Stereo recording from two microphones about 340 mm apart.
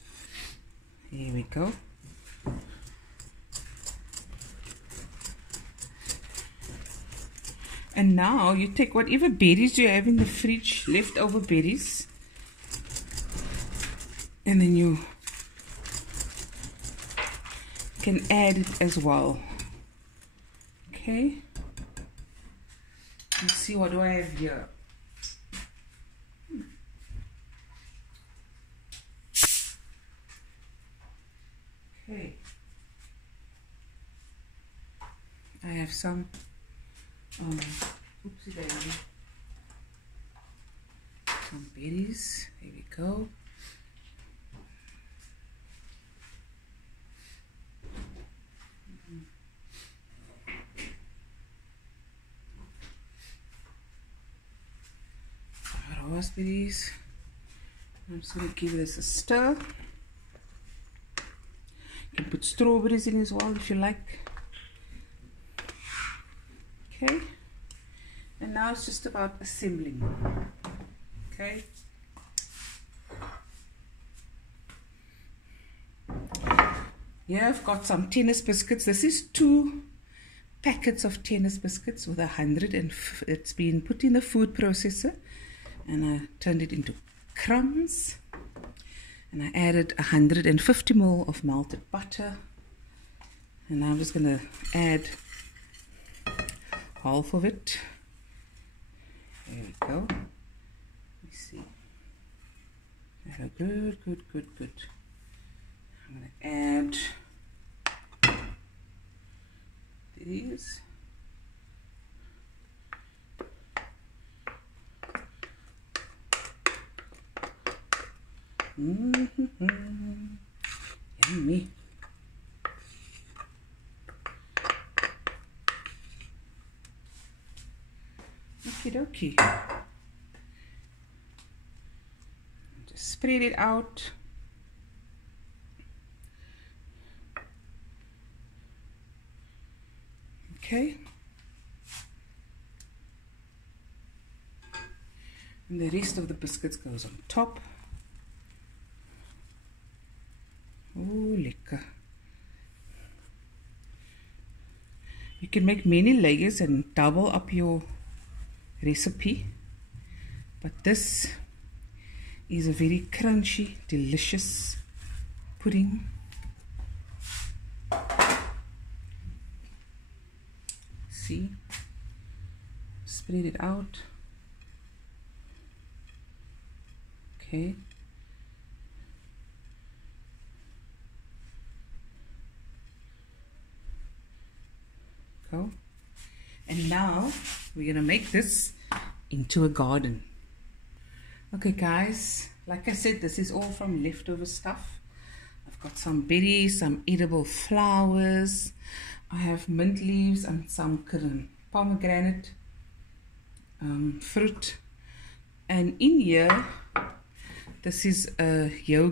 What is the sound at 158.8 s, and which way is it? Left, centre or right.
Speech, left.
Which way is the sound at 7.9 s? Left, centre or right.
Left.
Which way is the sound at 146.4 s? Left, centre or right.
Left.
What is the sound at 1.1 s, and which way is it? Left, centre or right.
Speech, left.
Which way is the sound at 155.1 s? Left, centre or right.
Centre.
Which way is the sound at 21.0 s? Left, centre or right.
Left.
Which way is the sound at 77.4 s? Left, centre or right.
Left.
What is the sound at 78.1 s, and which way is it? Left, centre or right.
Speech, left.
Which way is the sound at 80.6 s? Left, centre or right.
Left.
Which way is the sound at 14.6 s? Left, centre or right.
Left.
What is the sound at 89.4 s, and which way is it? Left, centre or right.
Speech, left.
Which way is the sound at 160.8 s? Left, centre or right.
Left.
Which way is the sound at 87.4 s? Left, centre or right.
Left.